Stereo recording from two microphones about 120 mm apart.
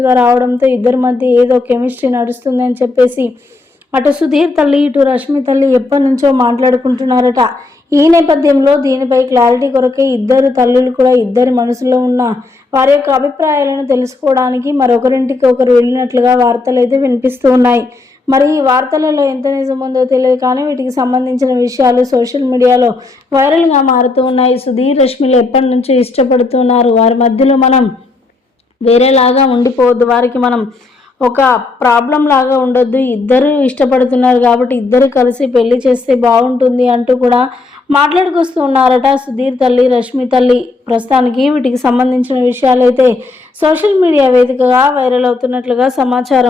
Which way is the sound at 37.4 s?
10° right (ahead or behind).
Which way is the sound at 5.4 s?
25° right (ahead or behind).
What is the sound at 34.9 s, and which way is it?
A woman's voice, 20° left (ahead or behind).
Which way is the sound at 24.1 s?
50° left (ahead or behind).